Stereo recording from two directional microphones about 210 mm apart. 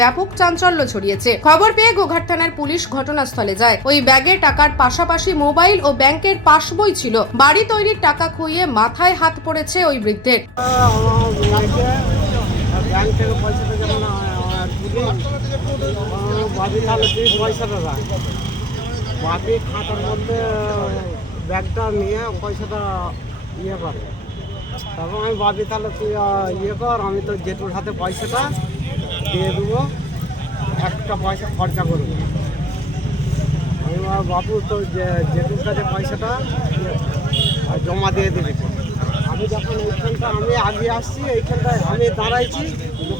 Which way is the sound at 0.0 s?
15° left (ahead or behind).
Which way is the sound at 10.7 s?
35° left (ahead or behind).